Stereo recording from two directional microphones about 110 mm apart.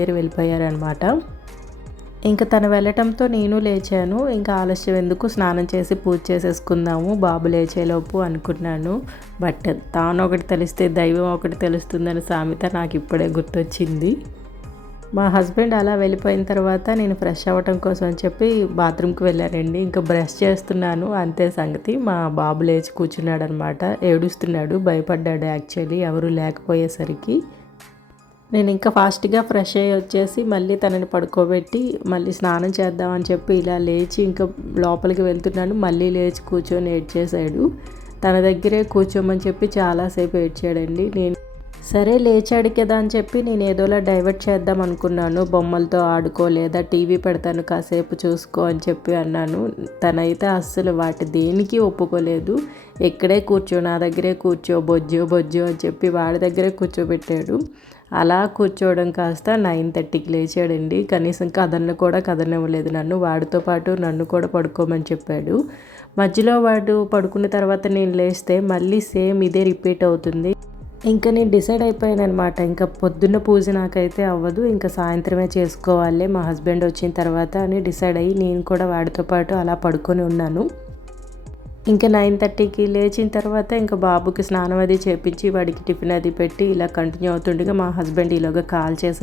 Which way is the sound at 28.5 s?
40° left (ahead or behind).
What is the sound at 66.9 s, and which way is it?
Speech, 25° left (ahead or behind).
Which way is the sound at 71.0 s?
40° left (ahead or behind).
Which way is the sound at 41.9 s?
50° left (ahead or behind).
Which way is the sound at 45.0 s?
30° left (ahead or behind).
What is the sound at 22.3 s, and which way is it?
Speech, 25° left (ahead or behind).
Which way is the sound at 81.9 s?
35° left (ahead or behind).